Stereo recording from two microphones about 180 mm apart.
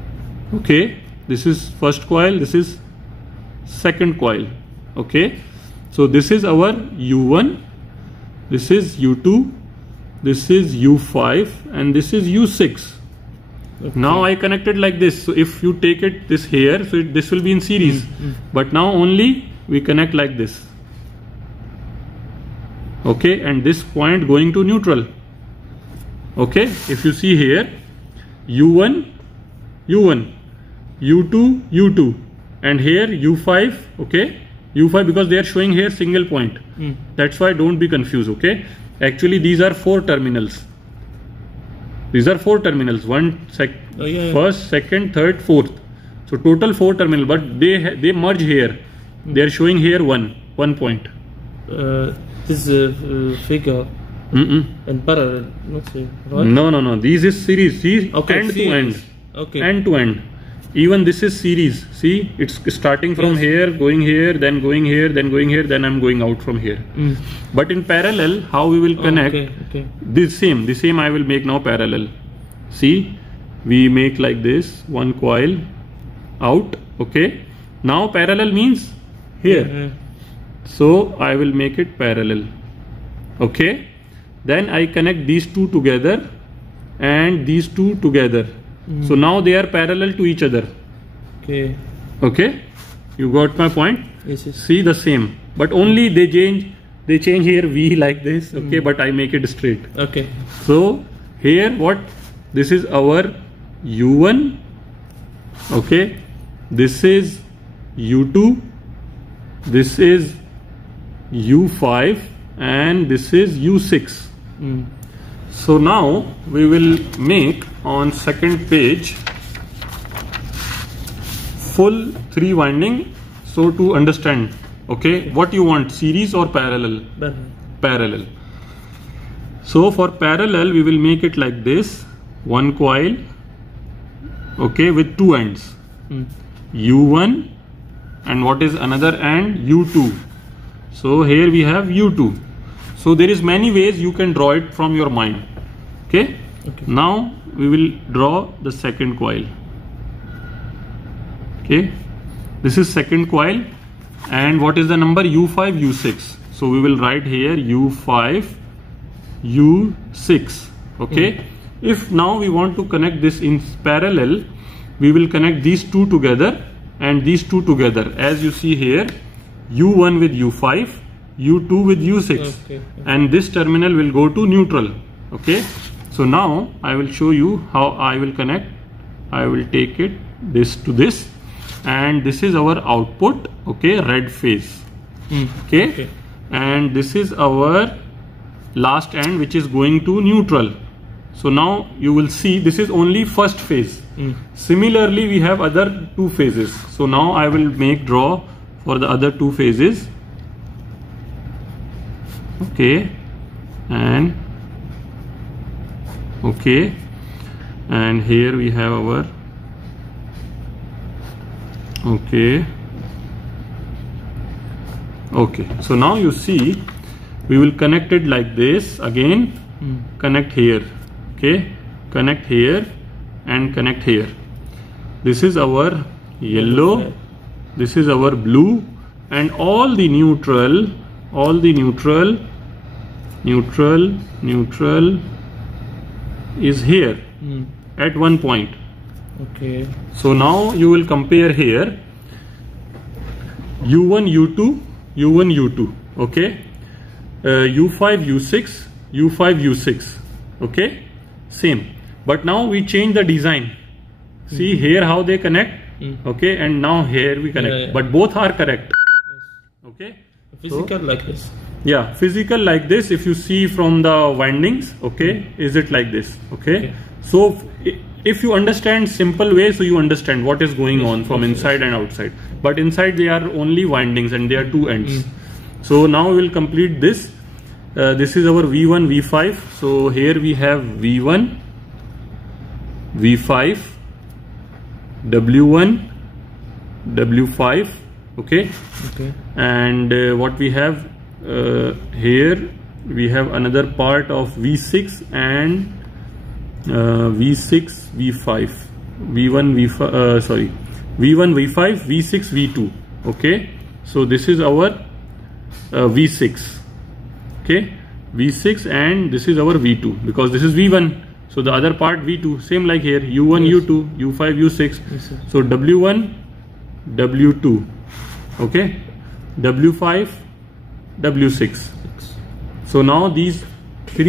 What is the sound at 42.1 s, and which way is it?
A man's voice, 5° right (ahead or behind).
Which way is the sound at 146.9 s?
Centre (ahead or behind).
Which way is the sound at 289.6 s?
10° right (ahead or behind).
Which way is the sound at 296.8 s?
10° right (ahead or behind).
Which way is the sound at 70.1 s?
5° right (ahead or behind).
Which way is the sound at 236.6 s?
5° right (ahead or behind).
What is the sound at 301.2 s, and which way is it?
A man's voice, 10° right (ahead or behind).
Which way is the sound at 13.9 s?
Centre (ahead or behind).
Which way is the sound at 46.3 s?
5° right (ahead or behind).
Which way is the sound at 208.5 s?
5° right (ahead or behind).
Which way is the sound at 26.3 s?
5° right (ahead or behind).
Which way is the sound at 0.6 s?
5° right (ahead or behind).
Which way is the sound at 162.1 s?
10° right (ahead or behind).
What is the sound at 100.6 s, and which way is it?
A man's voice, 10° right (ahead or behind).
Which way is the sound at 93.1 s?
5° right (ahead or behind).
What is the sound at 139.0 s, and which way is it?
A man's voice, 5° right (ahead or behind).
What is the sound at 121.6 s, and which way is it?
A man's voice, 10° right (ahead or behind).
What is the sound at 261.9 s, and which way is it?
Speech, 10° right (ahead or behind).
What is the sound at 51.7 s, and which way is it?
Speech, 40° left (ahead or behind).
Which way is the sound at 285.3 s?
10° right (ahead or behind).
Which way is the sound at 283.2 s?
5° right (ahead or behind).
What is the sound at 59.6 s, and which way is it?
Speech, 5° right (ahead or behind).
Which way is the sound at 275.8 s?
10° right (ahead or behind).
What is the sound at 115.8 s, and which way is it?
Speech, 10° right (ahead or behind).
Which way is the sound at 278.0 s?
10° right (ahead or behind).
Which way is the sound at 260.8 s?
40° left (ahead or behind).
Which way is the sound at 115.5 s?
10° right (ahead or behind).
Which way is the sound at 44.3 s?
5° right (ahead or behind).